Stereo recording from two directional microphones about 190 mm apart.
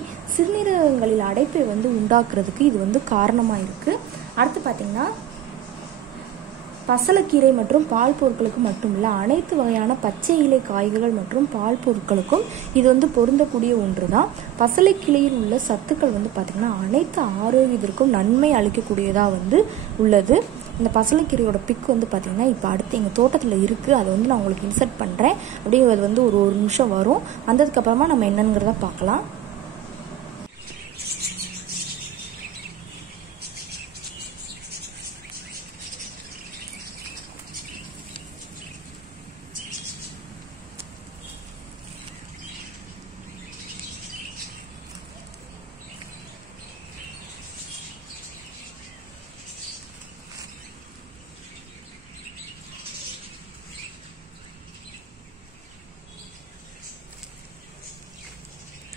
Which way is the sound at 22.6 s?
40° right (ahead or behind).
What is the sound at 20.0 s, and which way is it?
A woman's voice, 40° right (ahead or behind).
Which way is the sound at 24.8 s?
40° right (ahead or behind).